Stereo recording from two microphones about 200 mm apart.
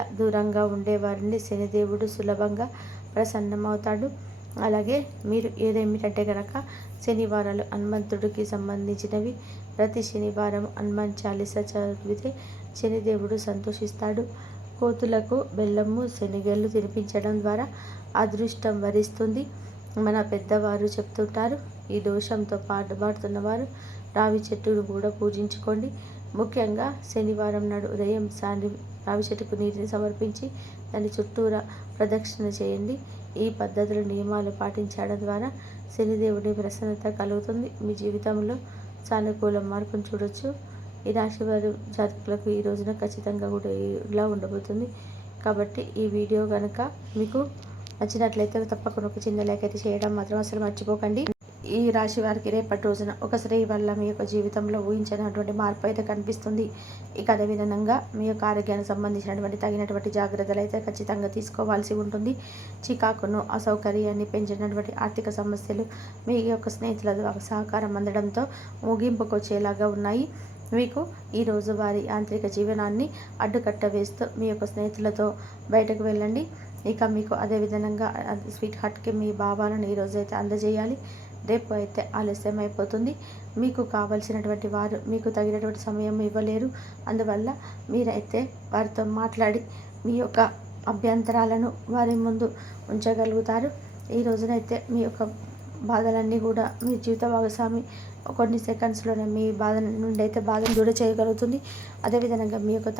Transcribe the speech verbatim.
దూరంగా ఉండేవారిని శనిదేవుడు సులభంగా ప్రసన్నమవుతాడు. అలాగే మీరు ఏదేమిటంటే కనుక శనివారాలు హనుమంతుడికి సంబంధించినవి. ప్రతి శనివారం హనుమాన్ చాలీసా చదివితే శనిదేవుడు సంతోషిస్తాడు. కోతులకు బెల్లము శనగలు తినిపించడం ద్వారా అదృష్టం వరిస్తుంది. మన పెద్దవారు చెప్తుంటారు. ఈ దోషంతో పాటుపడుతున్న వారు రావి చెట్టును కూడా పూజించుకోండి. ముఖ్యంగా శనివారం నాడు ఉదయం సాని రావి చెట్టుకు నీటిని సమర్పించి దాని చుట్టూరా ప్రదక్షిణ చేయండి. ఈ పద్ధతుల నియమాలు పాటించడం ద్వారా శనిదేవుడి ప్రసన్నత కలుగుతుంది. మీ జీవితంలో సానుకూల మార్పును చూడొచ్చు. ఈ రాశి వారు జాతకులకు ఈ రోజున ఖచ్చితంగా కూడా ఇలా ఉండబోతుంది. కాబట్టి ఈ వీడియో కనుక మీకు నచ్చినట్లయితే తప్పకుండా ఒక చిన్న లైక్ అయితే చేయడం మాత్రం అసలు మర్చిపోకండి. ఈ రాశి వారికి రేపటి రోజున ఒక స్త్రీ వల్ల మీ యొక్క జీవితంలో ఊహించినటువంటి మార్పు అయితే కనిపిస్తుంది. ఇక అదే విధంగా మీ యొక్క ఆరోగ్యానికి సంబంధించినటువంటి తగినటువంటి జాగ్రత్తలు అయితే ఖచ్చితంగా తీసుకోవాల్సి ఉంటుంది. చికాకును అసౌకర్యాన్ని పెంచినటువంటి ఆర్థిక సమస్యలు మీ యొక్క స్నేహితుల ద్వారా సహకారం అందడంతో ముగింపుకు వచ్చేలాగా ఉన్నాయి. మీకు ఈరోజు వారి యాంత్రిక జీవనాన్ని అడ్డుకట్ట వేస్తూ మీ యొక్క స్నేహితులతో బయటకు వెళ్ళండి. ఇక మీకు అదేవిధంగా స్వీట్ హార్ట్కి మీ భావాలను ఈరోజు అయితే అందజేయాలి. రేపు అయితే ఆలస్యం అయిపోతుంది. మీకు కావలసినటువంటి వారు మీకు తగినటువంటి సమయం ఇవ్వలేరు. అందువల్ల మీరైతే వారితో మాట్లాడి మీ యొక్క అభ్యంతరాలను వారి ముందు ఉంచగలుగుతారు. ఈ రోజునైతే మీ యొక్క బాధలన్నీ కూడా మీ జీవిత భాగస్వామి కొన్ని సెకండ్స్లోనే మీ బాధ నుండి అయితే బాధను దూర చేయగలుగుతుంది. అదేవిధంగా మీ యొక్క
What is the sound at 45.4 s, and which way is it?
A woman's voice, 15° right (ahead or behind).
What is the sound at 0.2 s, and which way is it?
A woman's voice, 15° right (ahead or behind).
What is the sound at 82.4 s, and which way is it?
A woman's voice, 15° right (ahead or behind).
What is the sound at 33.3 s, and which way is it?
A woman's voice, 15° right (ahead or behind).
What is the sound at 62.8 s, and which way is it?
A woman's voice, 15° right (ahead or behind).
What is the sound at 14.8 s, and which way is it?
A woman's voice, 20° right (ahead or behind).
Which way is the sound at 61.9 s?
30° right (ahead or behind).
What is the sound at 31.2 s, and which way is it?
A woman's voice, 15° right (ahead or behind).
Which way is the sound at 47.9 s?
20° right (ahead or behind).